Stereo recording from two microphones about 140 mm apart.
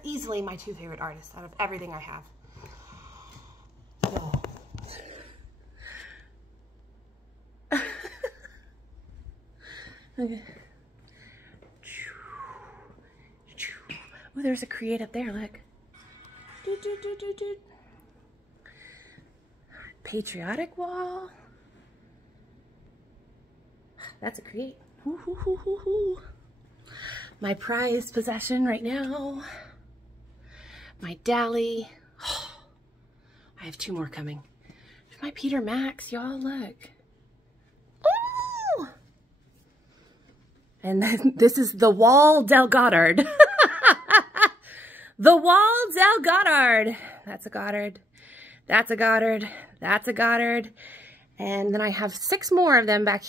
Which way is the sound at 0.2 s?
20° right (ahead or behind).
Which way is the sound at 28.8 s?
Centre (ahead or behind).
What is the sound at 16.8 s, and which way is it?
Speech, 45° left (ahead or behind).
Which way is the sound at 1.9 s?
25° right (ahead or behind).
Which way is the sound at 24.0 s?
30° left (ahead or behind).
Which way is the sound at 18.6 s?
15° right (ahead or behind).